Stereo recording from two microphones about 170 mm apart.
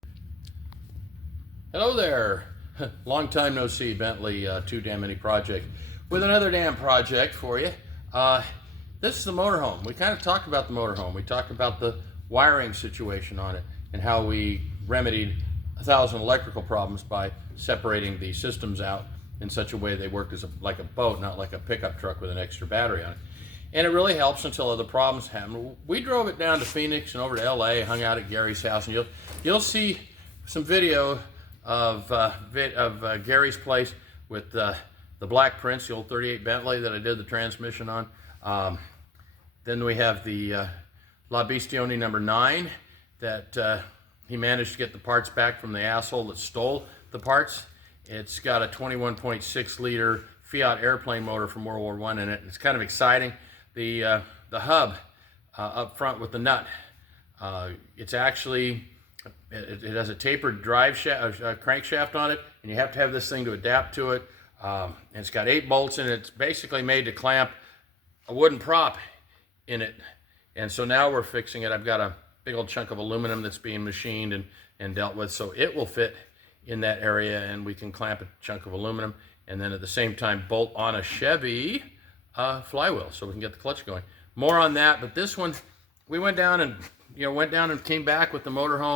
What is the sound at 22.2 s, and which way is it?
Speech, 15° right (ahead or behind).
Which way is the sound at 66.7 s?
10° right (ahead or behind).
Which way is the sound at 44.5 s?
15° right (ahead or behind).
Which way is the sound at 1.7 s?
5° right (ahead or behind).